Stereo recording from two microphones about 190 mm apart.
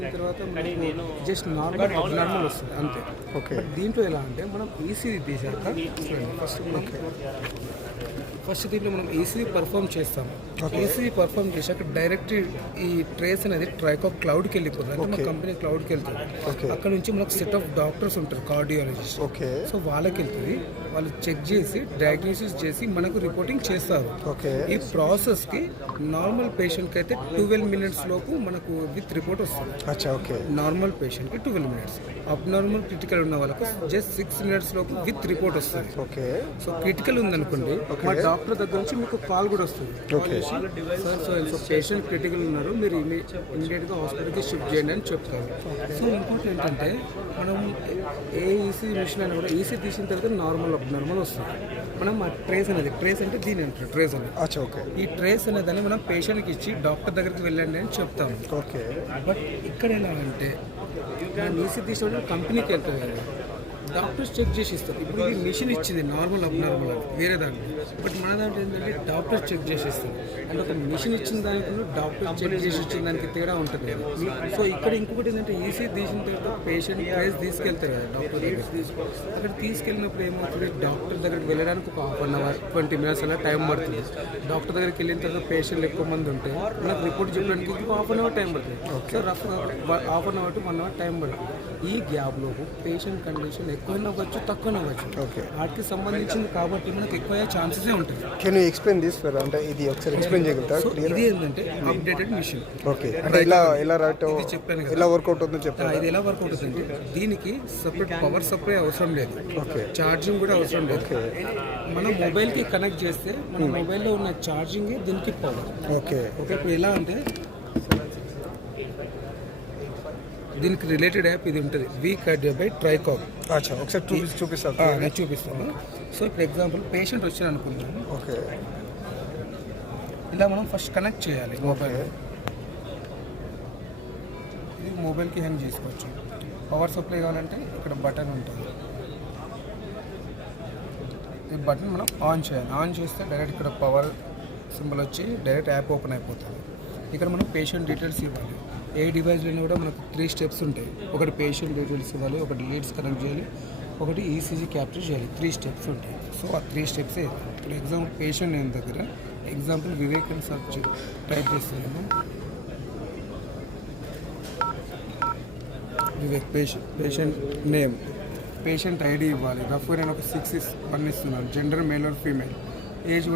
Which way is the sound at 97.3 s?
55° right (ahead or behind).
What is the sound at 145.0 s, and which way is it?
A man's voice, 90° right.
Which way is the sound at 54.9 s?
85° right.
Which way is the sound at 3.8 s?
20° right (ahead or behind).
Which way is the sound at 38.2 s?
20° right (ahead or behind).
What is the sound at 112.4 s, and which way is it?
Speech, 25° right (ahead or behind).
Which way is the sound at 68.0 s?
60° right (ahead or behind).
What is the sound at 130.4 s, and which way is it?
Speech, 70° right (ahead or behind).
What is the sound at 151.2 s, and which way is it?
Speech, 40° right (ahead or behind).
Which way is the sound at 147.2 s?
85° right.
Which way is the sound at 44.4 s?
20° right (ahead or behind).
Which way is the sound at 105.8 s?
55° right (ahead or behind).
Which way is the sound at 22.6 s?
70° right (ahead or behind).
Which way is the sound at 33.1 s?
65° right (ahead or behind).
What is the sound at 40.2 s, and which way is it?
Speech, 30° right (ahead or behind).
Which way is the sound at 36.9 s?
60° right (ahead or behind).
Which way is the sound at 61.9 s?
20° right (ahead or behind).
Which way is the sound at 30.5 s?
65° right (ahead or behind).